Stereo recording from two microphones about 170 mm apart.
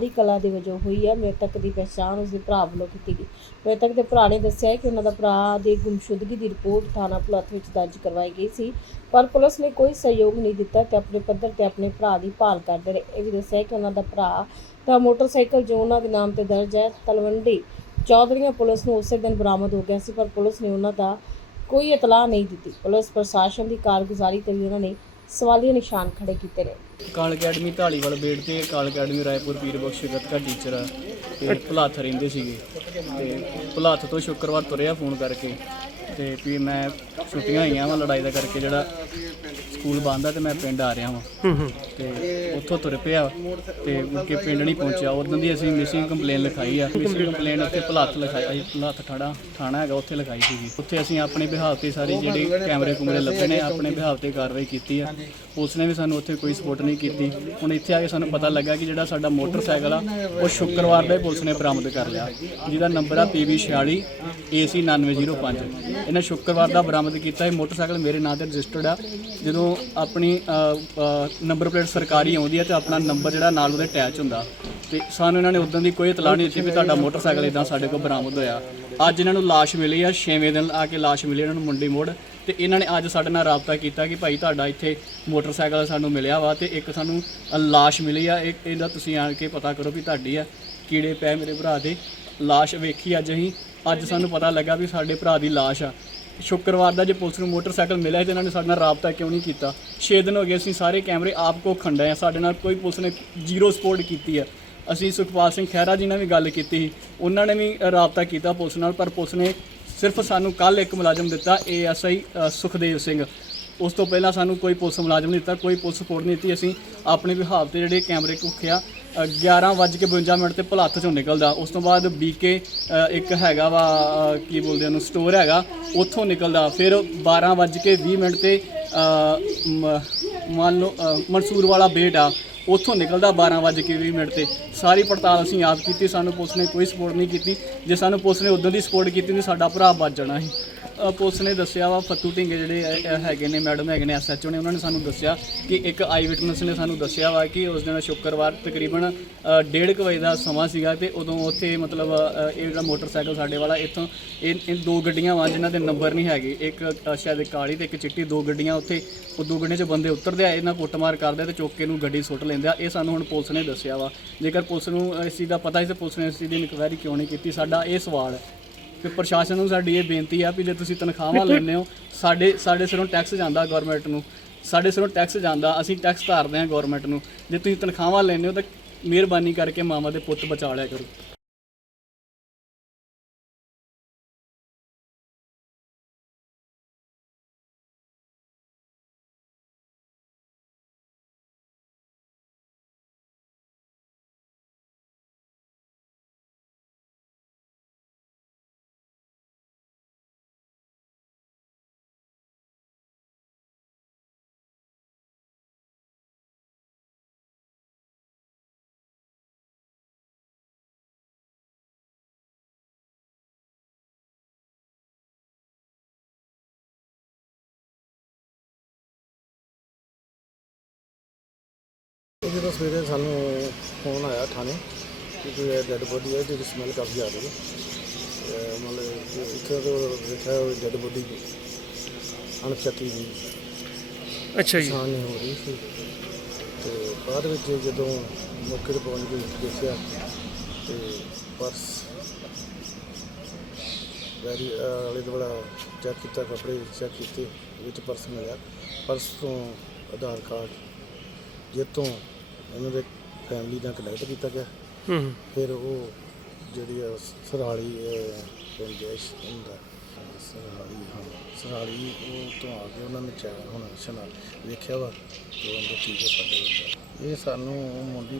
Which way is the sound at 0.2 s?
35° left (ahead or behind).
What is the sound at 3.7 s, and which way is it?
Speech, 35° left (ahead or behind).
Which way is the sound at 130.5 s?
20° left (ahead or behind).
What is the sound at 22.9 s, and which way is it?
A woman's voice, 40° left (ahead or behind).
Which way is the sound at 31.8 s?
30° left (ahead or behind).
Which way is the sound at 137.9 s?
25° left (ahead or behind).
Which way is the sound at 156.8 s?
25° left (ahead or behind).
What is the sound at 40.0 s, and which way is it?
Speech, 20° left (ahead or behind).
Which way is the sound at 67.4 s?
30° left (ahead or behind).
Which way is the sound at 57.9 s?
30° left (ahead or behind).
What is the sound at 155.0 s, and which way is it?
Speech, 25° left (ahead or behind).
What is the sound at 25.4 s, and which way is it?
A woman's voice, 35° left (ahead or behind).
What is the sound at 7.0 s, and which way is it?
Speech, 35° left (ahead or behind).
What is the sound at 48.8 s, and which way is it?
Speech, 25° left (ahead or behind).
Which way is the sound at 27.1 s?
25° left (ahead or behind).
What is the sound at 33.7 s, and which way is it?
Speech, 30° left (ahead or behind).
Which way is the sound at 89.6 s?
25° left (ahead or behind).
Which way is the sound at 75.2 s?
25° left (ahead or behind).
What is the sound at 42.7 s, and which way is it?
Speech, 25° left (ahead or behind).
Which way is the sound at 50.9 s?
30° left (ahead or behind).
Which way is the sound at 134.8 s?
25° left (ahead or behind).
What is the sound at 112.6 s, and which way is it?
Speech, 30° left (ahead or behind).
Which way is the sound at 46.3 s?
30° left (ahead or behind).